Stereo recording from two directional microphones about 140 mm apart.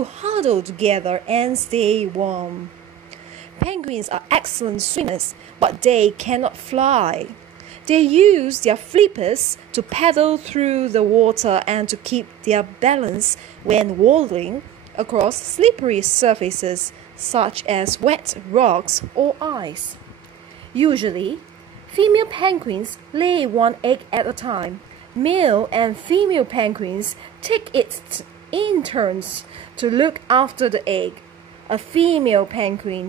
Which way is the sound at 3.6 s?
50° right (ahead or behind).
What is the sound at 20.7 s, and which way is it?
A woman's voice, 40° right (ahead or behind).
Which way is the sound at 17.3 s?
45° right (ahead or behind).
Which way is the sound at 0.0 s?
50° right (ahead or behind).